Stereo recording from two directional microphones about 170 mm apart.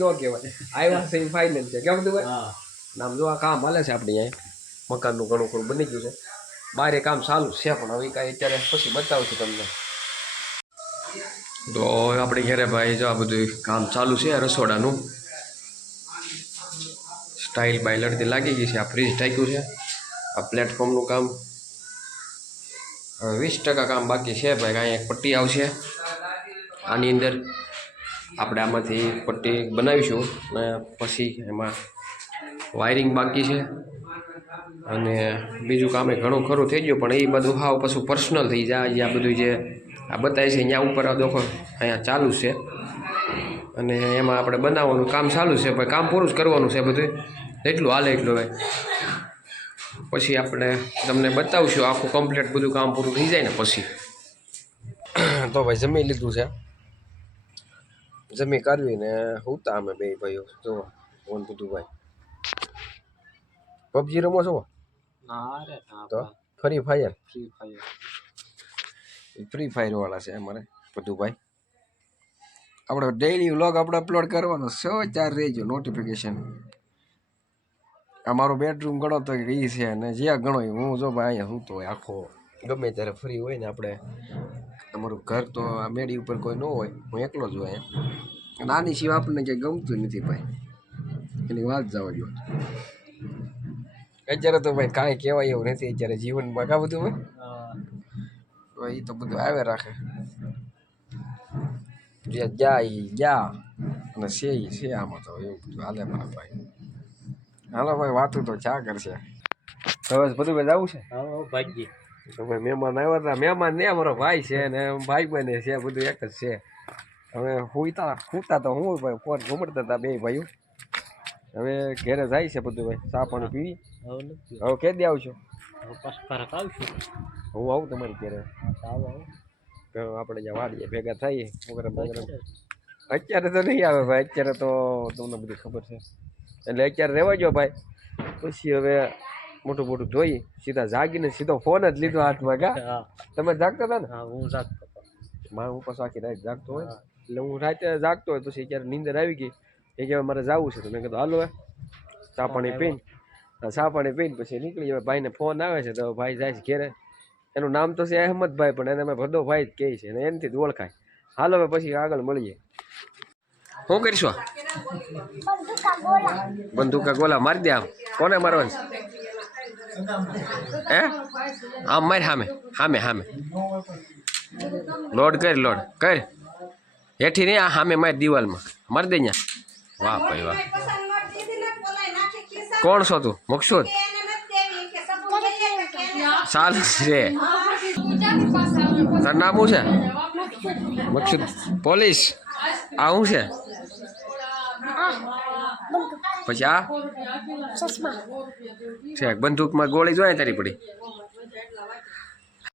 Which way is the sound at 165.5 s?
15° right (ahead or behind).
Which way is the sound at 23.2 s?
5° left (ahead or behind).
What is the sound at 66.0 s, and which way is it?
Speech, 15° left (ahead or behind).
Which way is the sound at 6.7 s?
10° left (ahead or behind).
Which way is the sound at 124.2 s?
5° left (ahead or behind).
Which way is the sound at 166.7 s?
10° left (ahead or behind).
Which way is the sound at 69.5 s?
Centre (ahead or behind).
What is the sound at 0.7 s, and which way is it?
Speech, 10° right (ahead or behind).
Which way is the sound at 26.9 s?
5° left (ahead or behind).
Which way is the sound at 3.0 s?
10° right (ahead or behind).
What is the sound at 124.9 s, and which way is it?
Speech, 10° right (ahead or behind).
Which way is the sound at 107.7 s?
Centre (ahead or behind).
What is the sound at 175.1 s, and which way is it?
A man's voice, 10° left (ahead or behind).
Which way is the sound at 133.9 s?
10° right (ahead or behind).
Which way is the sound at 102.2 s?
Centre (ahead or behind).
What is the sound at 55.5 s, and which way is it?
Speech, 5° left (ahead or behind).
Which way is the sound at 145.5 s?
10° right (ahead or behind).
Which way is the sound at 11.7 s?
5° left (ahead or behind).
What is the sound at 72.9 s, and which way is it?
A man's voice, 5° left (ahead or behind).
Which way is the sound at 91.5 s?
Centre (ahead or behind).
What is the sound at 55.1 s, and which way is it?
Throat clearing, centre (ahead or behind).